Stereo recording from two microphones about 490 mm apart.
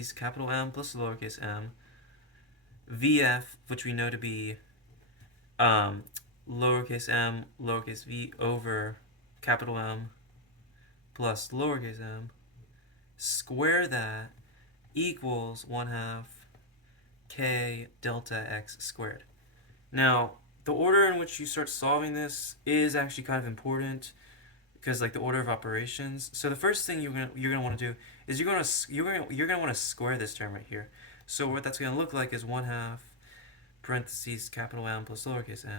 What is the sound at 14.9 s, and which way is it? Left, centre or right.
Speech, left.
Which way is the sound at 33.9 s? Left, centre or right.
Left.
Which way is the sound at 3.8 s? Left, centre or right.
Left.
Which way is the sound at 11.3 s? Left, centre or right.
Left.